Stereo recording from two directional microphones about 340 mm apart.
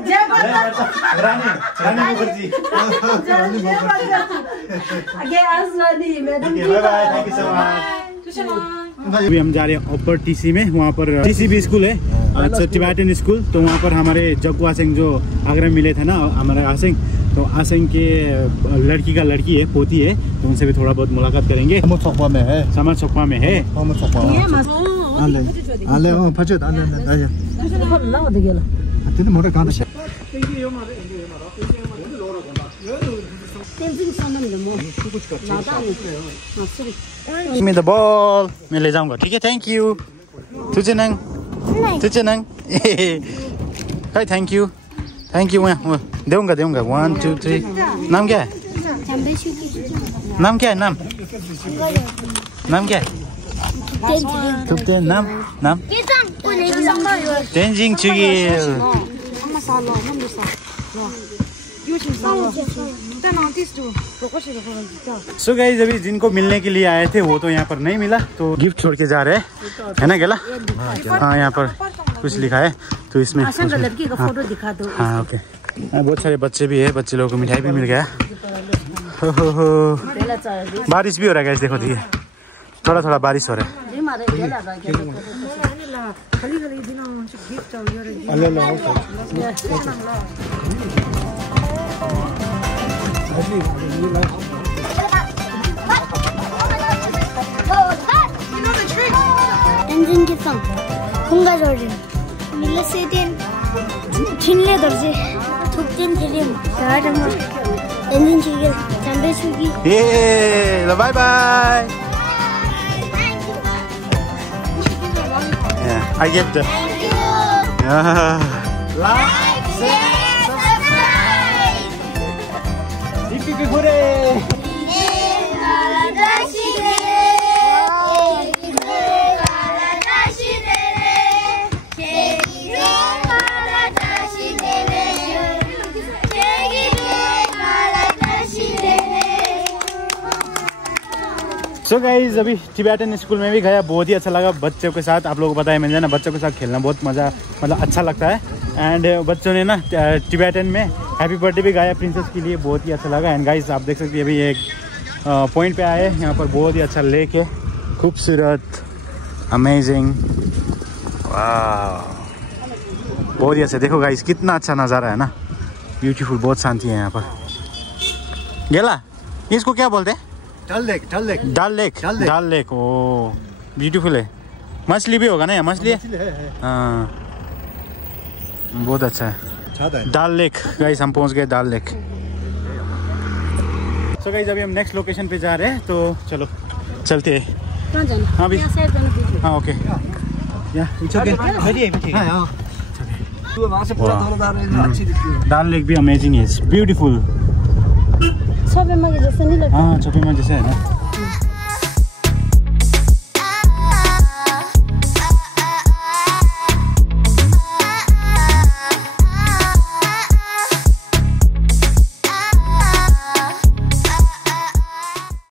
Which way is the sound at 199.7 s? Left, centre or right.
Centre.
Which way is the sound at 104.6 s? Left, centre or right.
Centre.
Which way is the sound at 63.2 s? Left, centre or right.
Left.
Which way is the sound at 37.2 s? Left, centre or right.
Left.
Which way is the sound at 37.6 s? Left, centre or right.
Centre.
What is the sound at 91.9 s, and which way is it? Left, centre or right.
Music, centre.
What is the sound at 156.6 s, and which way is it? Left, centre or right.
Speech, centre.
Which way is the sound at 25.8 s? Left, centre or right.
Left.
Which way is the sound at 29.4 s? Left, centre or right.
Left.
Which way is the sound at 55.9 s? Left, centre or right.
Left.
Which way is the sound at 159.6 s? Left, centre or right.
Centre.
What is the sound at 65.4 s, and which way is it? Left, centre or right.
Speech, centre.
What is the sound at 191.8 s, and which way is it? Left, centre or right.
Speech, left.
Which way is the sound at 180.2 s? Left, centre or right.
Left.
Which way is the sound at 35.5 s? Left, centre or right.
Left.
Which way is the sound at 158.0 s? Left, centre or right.
Centre.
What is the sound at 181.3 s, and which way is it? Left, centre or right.
Speech, centre.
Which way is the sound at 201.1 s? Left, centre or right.
Centre.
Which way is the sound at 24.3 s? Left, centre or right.
Right.